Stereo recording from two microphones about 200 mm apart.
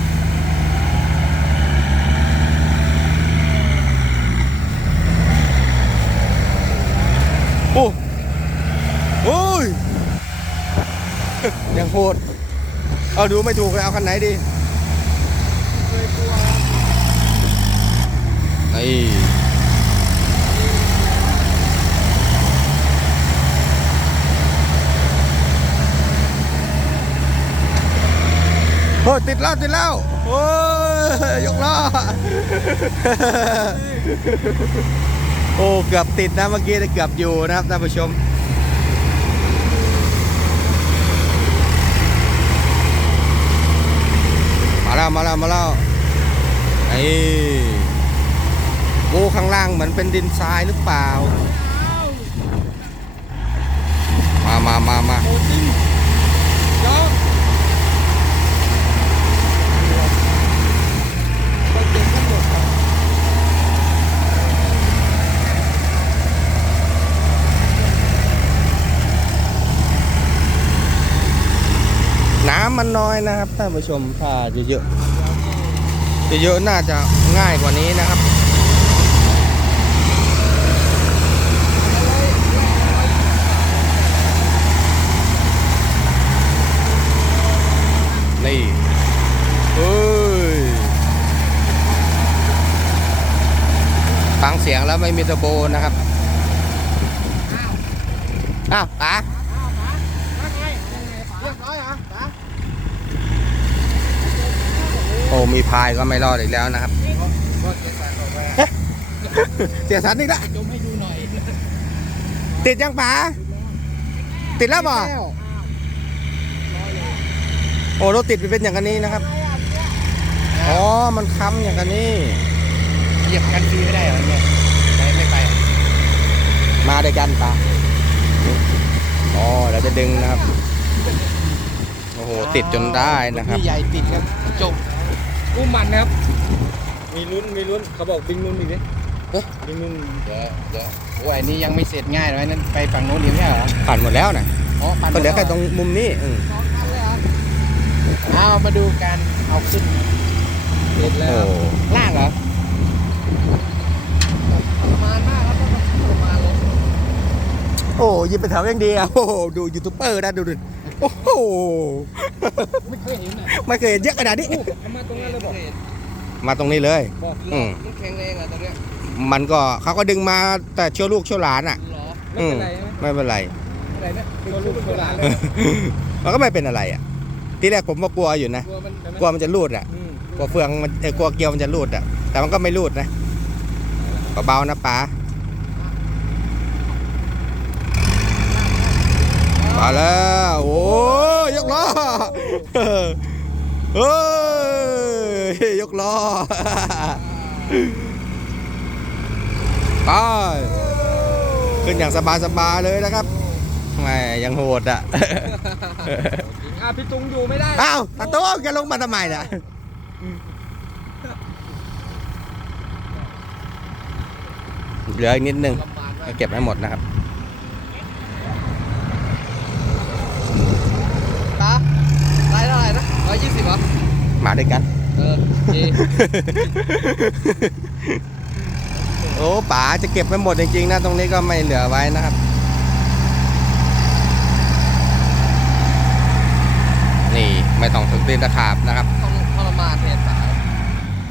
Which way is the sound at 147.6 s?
55° right (ahead or behind).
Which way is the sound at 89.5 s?
Centre (ahead or behind).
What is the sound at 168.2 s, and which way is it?
Speech, 50° right (ahead or behind).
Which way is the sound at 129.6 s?
10° right (ahead or behind).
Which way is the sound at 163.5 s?
10° left (ahead or behind).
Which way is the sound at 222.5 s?
50° right (ahead or behind).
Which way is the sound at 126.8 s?
15° right (ahead or behind).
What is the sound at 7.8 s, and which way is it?
Vehicle, 5° right (ahead or behind).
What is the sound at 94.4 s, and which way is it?
Speech, centre (ahead or behind).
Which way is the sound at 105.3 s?
15° right (ahead or behind).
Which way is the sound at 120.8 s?
Centre (ahead or behind).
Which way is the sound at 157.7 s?
20° right (ahead or behind).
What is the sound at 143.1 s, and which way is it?
Speech, 60° right (ahead or behind).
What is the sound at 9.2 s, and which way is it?
Vehicle, centre (ahead or behind).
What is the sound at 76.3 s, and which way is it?
Speech, centre (ahead or behind).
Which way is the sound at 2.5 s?
65° right (ahead or behind).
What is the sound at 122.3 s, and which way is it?
Vehicle, 65° right (ahead or behind).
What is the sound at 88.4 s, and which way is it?
Speech, 5° right (ahead or behind).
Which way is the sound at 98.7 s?
5° left (ahead or behind).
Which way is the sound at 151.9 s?
50° right (ahead or behind).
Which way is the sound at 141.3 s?
45° right (ahead or behind).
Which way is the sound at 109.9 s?
20° left (ahead or behind).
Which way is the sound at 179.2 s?
10° left (ahead or behind).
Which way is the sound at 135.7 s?
50° left (ahead or behind).